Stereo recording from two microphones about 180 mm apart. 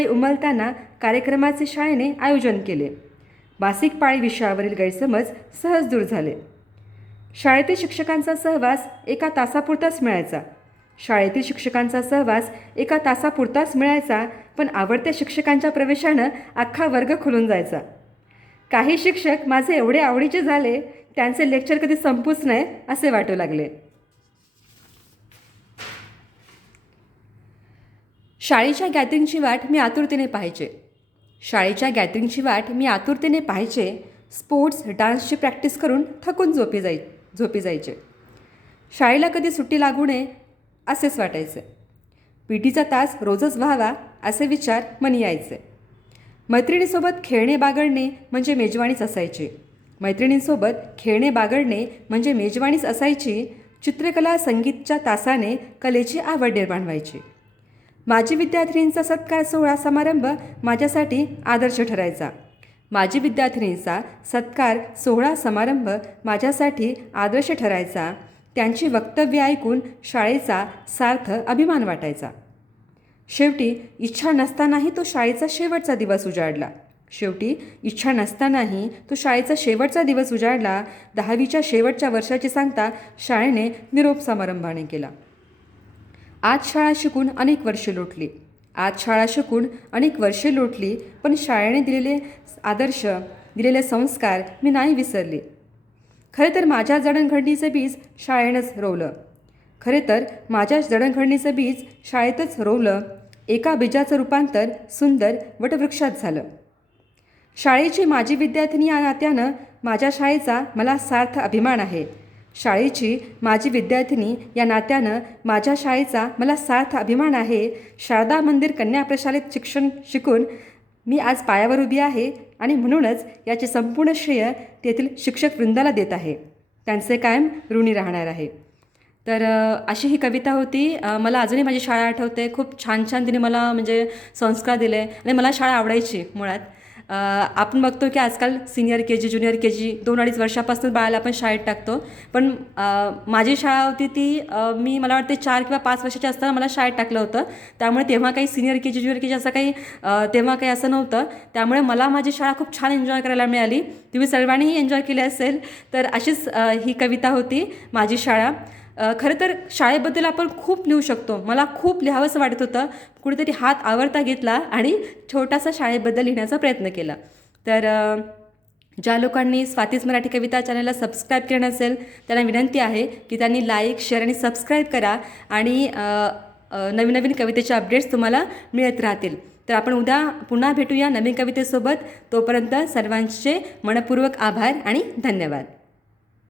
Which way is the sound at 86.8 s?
10° left (ahead or behind).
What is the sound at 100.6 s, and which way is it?
A woman's voice, 5° left (ahead or behind).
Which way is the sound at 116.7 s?
5° left (ahead or behind).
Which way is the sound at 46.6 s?
5° left (ahead or behind).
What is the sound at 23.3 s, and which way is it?
A woman's voice, 5° right (ahead or behind).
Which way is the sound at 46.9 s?
15° left (ahead or behind).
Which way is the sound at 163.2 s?
5° left (ahead or behind).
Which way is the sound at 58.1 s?
5° left (ahead or behind).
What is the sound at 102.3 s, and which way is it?
A woman's voice, 15° left (ahead or behind).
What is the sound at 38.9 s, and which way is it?
A woman's voice, 10° left (ahead or behind).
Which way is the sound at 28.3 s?
Centre (ahead or behind).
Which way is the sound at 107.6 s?
5° left (ahead or behind).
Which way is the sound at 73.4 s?
10° left (ahead or behind).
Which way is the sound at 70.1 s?
5° left (ahead or behind).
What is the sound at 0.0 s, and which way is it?
A woman's voice, centre (ahead or behind).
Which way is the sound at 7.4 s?
Centre (ahead or behind).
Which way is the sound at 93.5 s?
5° left (ahead or behind).